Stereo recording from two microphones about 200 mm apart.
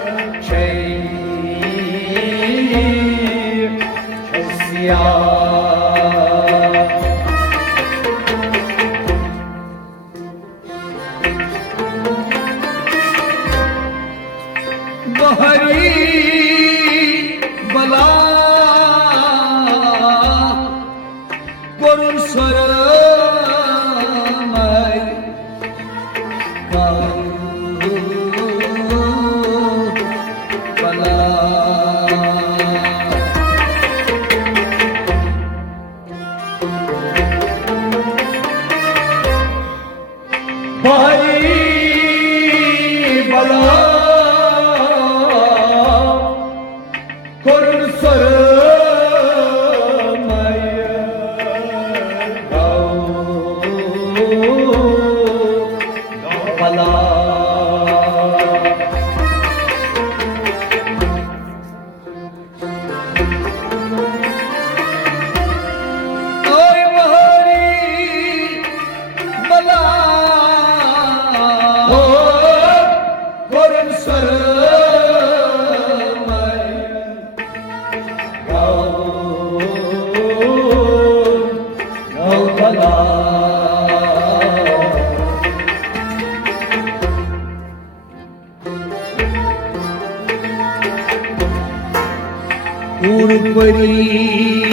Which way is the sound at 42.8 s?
45° left (ahead or behind).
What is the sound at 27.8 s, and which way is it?
Music, 50° left (ahead or behind).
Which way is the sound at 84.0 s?
45° left (ahead or behind).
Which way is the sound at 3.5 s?
50° left (ahead or behind).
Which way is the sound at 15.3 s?
50° left (ahead or behind).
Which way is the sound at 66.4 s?
50° left (ahead or behind).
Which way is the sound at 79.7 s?
50° left (ahead or behind).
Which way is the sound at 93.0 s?
50° left (ahead or behind).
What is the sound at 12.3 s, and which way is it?
Music, 50° left (ahead or behind).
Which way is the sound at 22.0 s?
45° left (ahead or behind).